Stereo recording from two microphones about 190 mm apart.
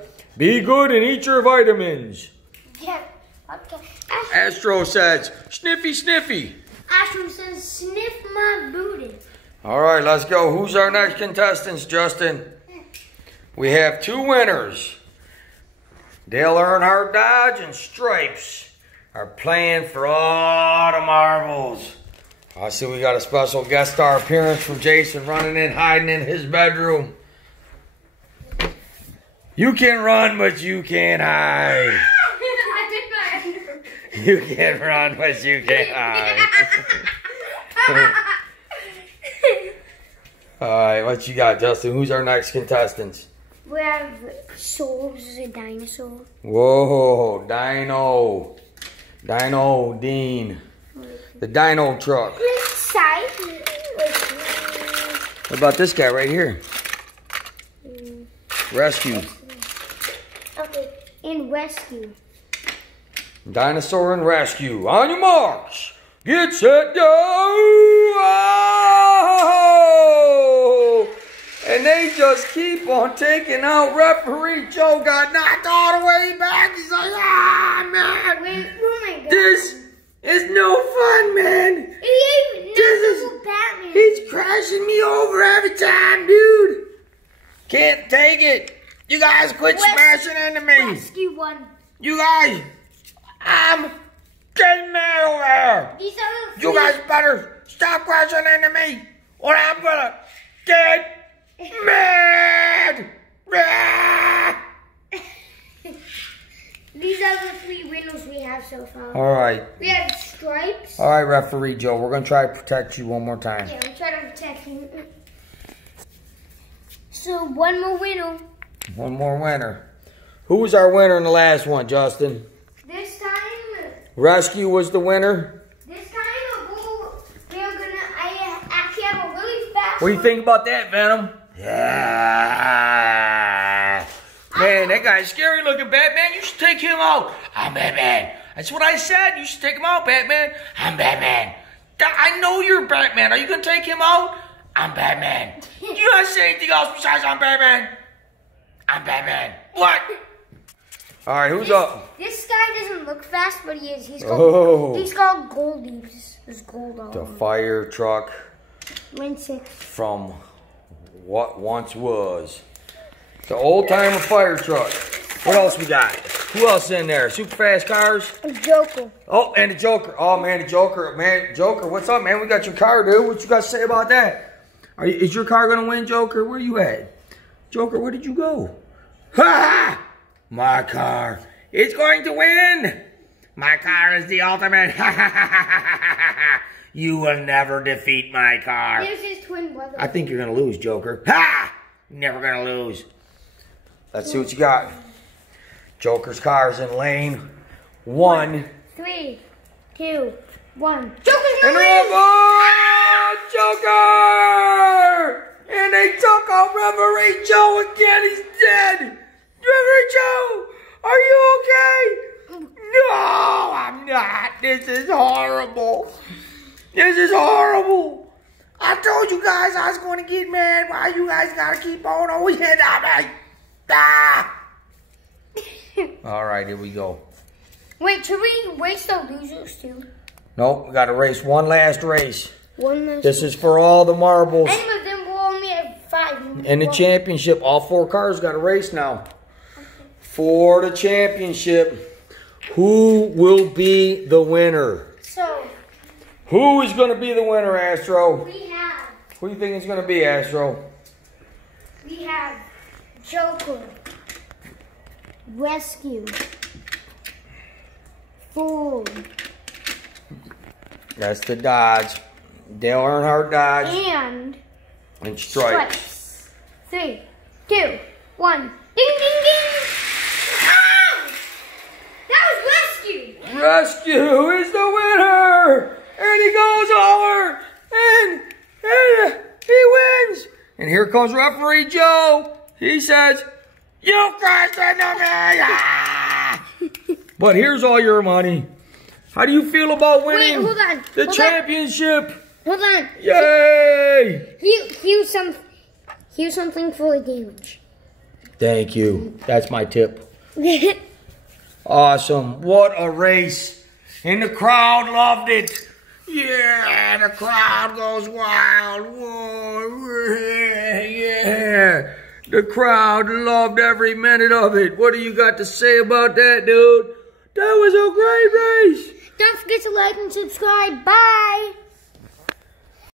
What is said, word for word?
Be good and eat your vitamins. Yeah, okay. Astro says, sniffy, sniffy. Astro says, sniff my booty. All right, let's go. Who's our next contestants, Justin? We have two winners. Dale Earnhardt Dodge and Stripes are playing for all the marbles. I see we got a special guest star appearance from Jason running in, hiding in his bedroom. You can run, but you can't hide. You can run, but you can't hide. All right, what you got, Justin? Who's our next contestants? We have Souls, a dinosaur. Whoa, Dino. Dino Dean. The Dino truck. What about this guy right here? Rescue. Okay, in Rescue. Dinosaur and Rescue. On your marks. Get set, go! Oh! And they just keep on taking out. Referee Joe got knocked all the way back. He's like, ah, man. Wait, oh my God. This is no fun, man. He this is Batman. He's crashing me over every time, dude. Can't take it. You guys quit Res smashing into me. Rescue one. You guys, I'm getting mad over here. These are you guys better stop crashing into me, or I'm gonna get mad! These are the three winners we have so far. All right. We have Stripes. All right, Referee Joe. We're going to try to protect you one more time. Yeah, we'll try to protect you. So, one more winner. One more winner. Who was our winner in the last one, Justin? This time... Rescue was the winner? This time, we're going to... I actually have a really fast What do you think about that, Venom? Yeah. Man, that guy's scary looking, Batman. You should take him out. I'm Batman. That's what I said. You should take him out, Batman. I'm Batman. I know you're Batman. Are you going to take him out? I'm Batman. You don't say anything else besides I'm Batman. I'm Batman. What? All right, who's this, up? This guy doesn't look fast, but he is. He's called, oh. he's called Goldie. There's gold all The fire truck. Win six. From... what once was. The old timer fire truck. What else we got? Who else in there? Super fast cars? A Joker. Oh, and the Joker. Oh man, the Joker. Man, Joker, what's up, man? We got your car, dude. What you got to say about that? Are you, is your car gonna win, Joker? Where you at? Joker, where did you go? Ha! My car is going to win! My car is the ultimate! Ha ha ha ha ha ha! You will never defeat my car. There's his twin brother. I think you're gonna lose, Joker. Ha! Never gonna lose. Let's see what you got. Joker's car is in lane one. one three, two, one. Joker's gonna win! Oh, Joker! And they took out Referee Joe again. He's dead. Referee Joe, are you okay? No, I'm not. This is horrible. This is horrible. I told you guys I was going to get mad. Why you guys got to keep on always hitting on me? Ah. All right, here we go. Wait, should we race the losers too? Nope, we got to race one last race. One last This is for all the marbles. And of them will only have five. And the championship, all four cars got a race now. Okay. For the championship, who will be the winner? So. Who is going to be the winner, Astro? We have. Who do you think it's going to be, Astro? We have Joker, Rescue, Fool. That's the Dodge. Dale Earnhardt Dodge. And. And Stripes. Stripes. Three, two, one. Ding, ding, ding. Ah! That was Rescue. Rescue is the winner. And he goes over. And, and he wins. And here comes Referee Joe. He says, you crashed into me. Ah! But here's all your money. How do you feel about winning Wait, hold on. the hold championship? On. Hold on. Yay! Here, here's, some, here's something for the damage. Thank you. That's my tip. Awesome. What a race. And the crowd loved it. Yeah, the crowd goes wild. Whoa, yeah. The crowd loved every minute of it. What do you got to say about that, dude? That was a great race. Don't forget to like and subscribe. Bye.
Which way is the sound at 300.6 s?
35° left (ahead or behind).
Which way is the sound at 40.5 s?
10° left (ahead or behind).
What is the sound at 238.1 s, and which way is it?
Speech, 15° left (ahead or behind).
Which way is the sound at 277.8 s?
25° right (ahead or behind).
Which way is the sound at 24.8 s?
10° right (ahead or behind).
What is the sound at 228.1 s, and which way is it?
A woman's voice, 50° left (ahead or behind).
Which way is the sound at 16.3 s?
5° left (ahead or behind).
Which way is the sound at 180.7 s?
20° left (ahead or behind).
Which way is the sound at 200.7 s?
35° right (ahead or behind).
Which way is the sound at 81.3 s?
15° left (ahead or behind).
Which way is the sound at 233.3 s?
20° left (ahead or behind).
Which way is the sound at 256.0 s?
25° right (ahead or behind).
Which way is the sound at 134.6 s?
10° left (ahead or behind).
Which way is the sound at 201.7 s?
5° left (ahead or behind).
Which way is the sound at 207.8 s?
20° left (ahead or behind).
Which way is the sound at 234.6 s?
70° left (ahead or behind).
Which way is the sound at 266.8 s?
10° right (ahead or behind).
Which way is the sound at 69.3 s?
10° left (ahead or behind).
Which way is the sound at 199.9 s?
20° right (ahead or behind).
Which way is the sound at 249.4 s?
10° left (ahead or behind).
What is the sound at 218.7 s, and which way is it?
A woman's voice, 20° left (ahead or behind).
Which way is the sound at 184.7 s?
15° left (ahead or behind).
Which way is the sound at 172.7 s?
25° left (ahead or behind).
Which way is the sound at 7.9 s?
60° left (ahead or behind).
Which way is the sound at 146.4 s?
10° right (ahead or behind).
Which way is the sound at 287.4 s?
80° right.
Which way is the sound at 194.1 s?
20° left (ahead or behind).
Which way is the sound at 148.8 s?
10° right (ahead or behind).